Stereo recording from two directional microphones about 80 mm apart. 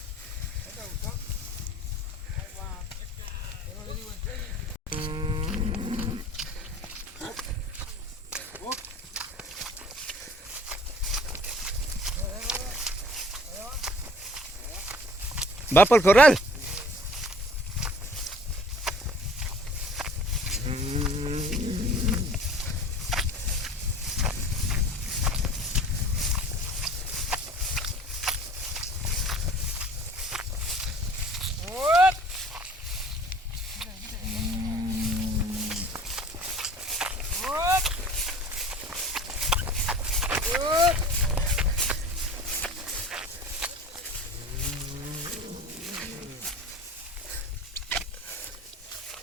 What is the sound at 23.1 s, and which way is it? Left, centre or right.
Walk, centre.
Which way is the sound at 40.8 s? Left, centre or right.
Centre.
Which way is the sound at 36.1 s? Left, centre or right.
Centre.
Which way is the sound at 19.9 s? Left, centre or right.
Centre.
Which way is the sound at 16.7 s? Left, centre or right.
Centre.